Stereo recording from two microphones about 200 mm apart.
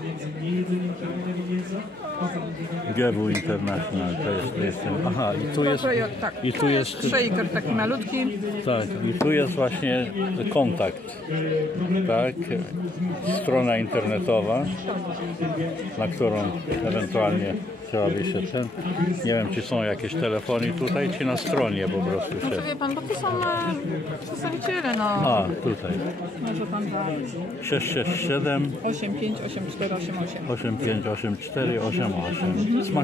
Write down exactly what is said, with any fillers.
G W International to jest, to jest ten. Aha, i tu jest. Tak, i tu jest shaker taki malutki. Tak, i tu jest właśnie kontakt. Tak, strona internetowa, na którą ewentualnie chciałaby się ten. Nie wiem, czy są jakieś telefony tutaj, czy na stronie po prostu się. No wie pan, bo tu są przedstawiciele, no. A, tutaj. Może pan da. sześć sześć siedem osiem pięć osiem cztery osiem osiem. osiem pięć osiem cztery osiem osiem.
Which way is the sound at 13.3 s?
10° left (ahead or behind).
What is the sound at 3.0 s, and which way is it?
A man's voice, 10° left (ahead or behind).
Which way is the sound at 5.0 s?
20° left (ahead or behind).